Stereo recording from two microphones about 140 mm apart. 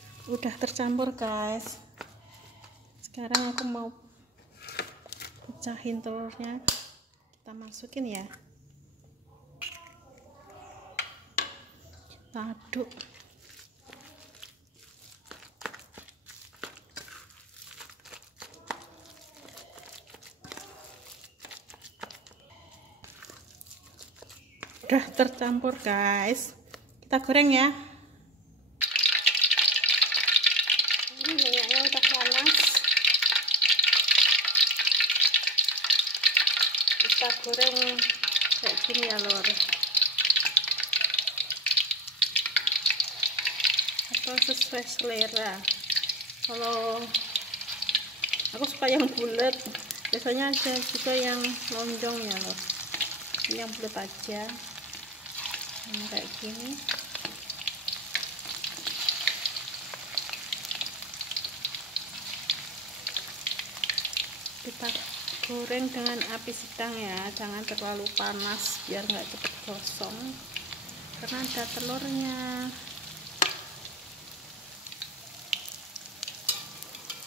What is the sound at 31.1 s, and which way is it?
Water, 10° left (ahead or behind).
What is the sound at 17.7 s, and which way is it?
Crumpling, 5° right (ahead or behind).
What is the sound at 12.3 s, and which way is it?
A woman's voice, 65° right (ahead or behind).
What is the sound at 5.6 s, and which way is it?
A woman's voice, 50° right (ahead or behind).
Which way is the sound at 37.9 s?
5° left (ahead or behind).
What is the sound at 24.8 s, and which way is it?
Speech, 50° right (ahead or behind).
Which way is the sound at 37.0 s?
10° left (ahead or behind).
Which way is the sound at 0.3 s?
60° right (ahead or behind).